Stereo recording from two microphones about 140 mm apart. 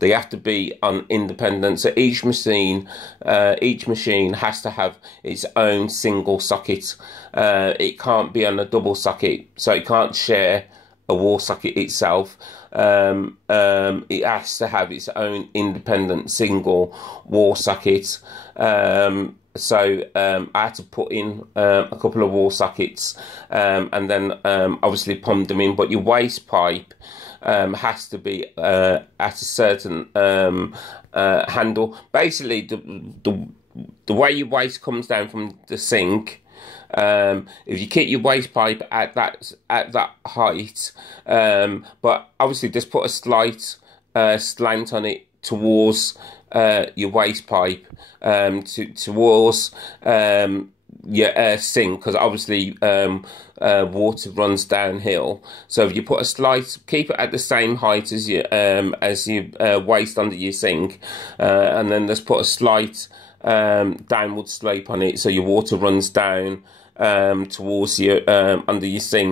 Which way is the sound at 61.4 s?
15° right (ahead or behind).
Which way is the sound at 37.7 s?
25° right (ahead or behind).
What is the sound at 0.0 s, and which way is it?
Speech, 20° right (ahead or behind).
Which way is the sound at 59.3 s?
15° right (ahead or behind).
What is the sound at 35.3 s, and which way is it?
Speech, 35° right (ahead or behind).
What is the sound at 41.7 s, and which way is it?
Speech, 30° right (ahead or behind).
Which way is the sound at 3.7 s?
25° right (ahead or behind).